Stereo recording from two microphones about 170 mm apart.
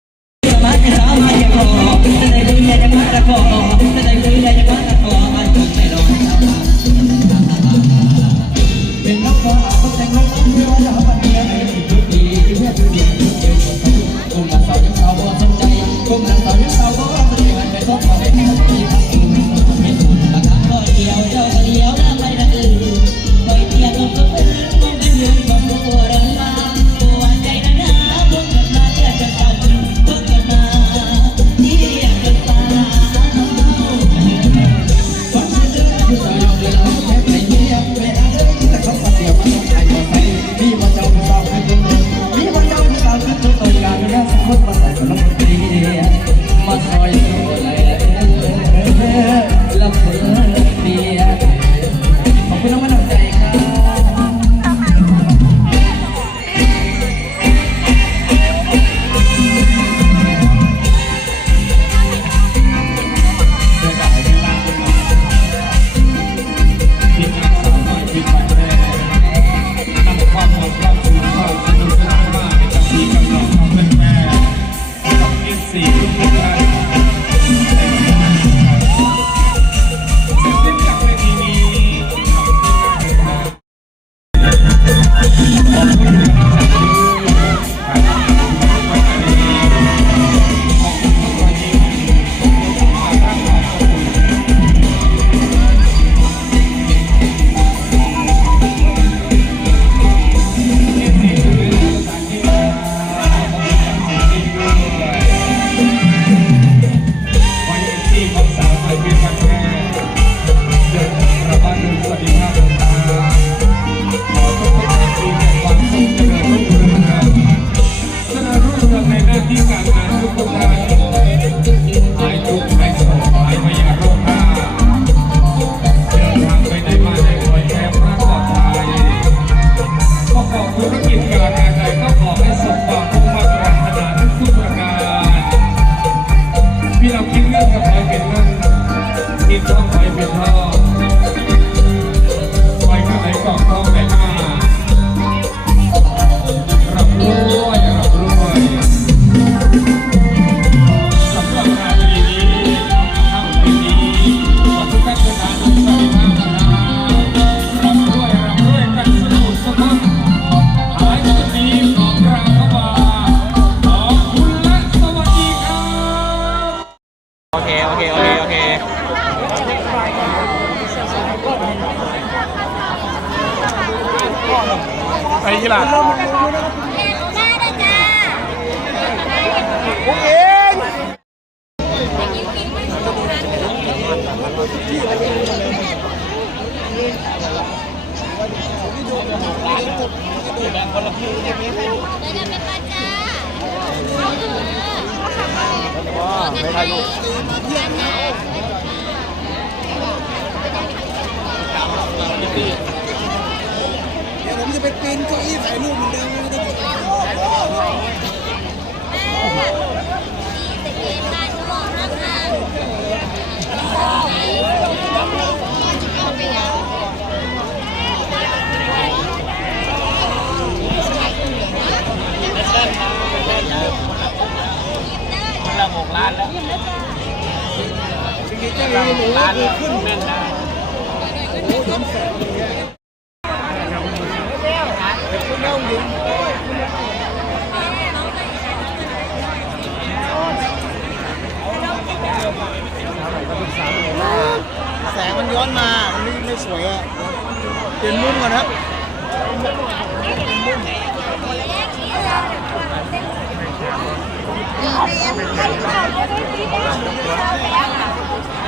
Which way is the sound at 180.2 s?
20° right (ahead or behind).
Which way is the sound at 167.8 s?
5° left (ahead or behind).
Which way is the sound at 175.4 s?
5° right (ahead or behind).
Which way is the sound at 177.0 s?
15° left (ahead or behind).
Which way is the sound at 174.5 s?
10° left (ahead or behind).